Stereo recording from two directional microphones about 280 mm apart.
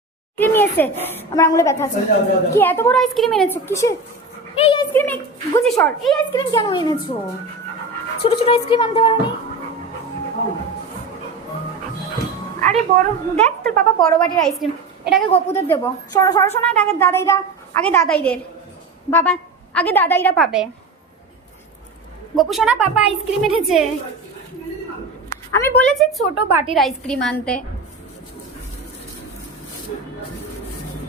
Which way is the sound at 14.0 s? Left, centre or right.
Centre.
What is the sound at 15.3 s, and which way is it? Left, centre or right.
A woman's voice, left.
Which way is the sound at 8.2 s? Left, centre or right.
Centre.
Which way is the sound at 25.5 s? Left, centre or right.
Centre.